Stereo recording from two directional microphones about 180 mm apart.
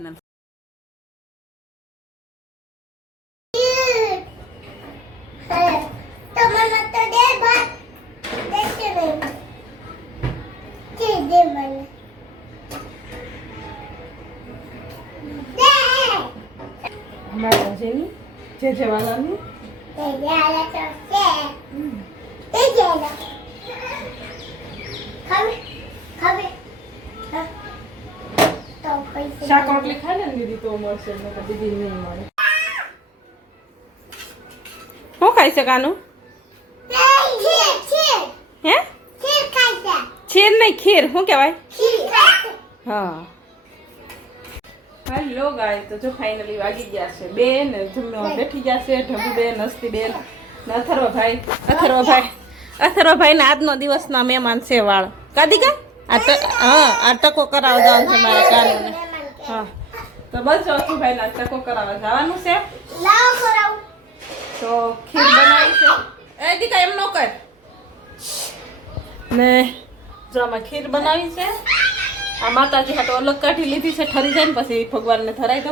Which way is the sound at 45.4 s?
5° right (ahead or behind).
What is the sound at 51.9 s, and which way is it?
A woman's voice, 20° right (ahead or behind).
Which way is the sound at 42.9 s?
10° left (ahead or behind).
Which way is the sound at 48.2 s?
10° right (ahead or behind).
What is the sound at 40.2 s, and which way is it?
A woman's voice, 10° left (ahead or behind).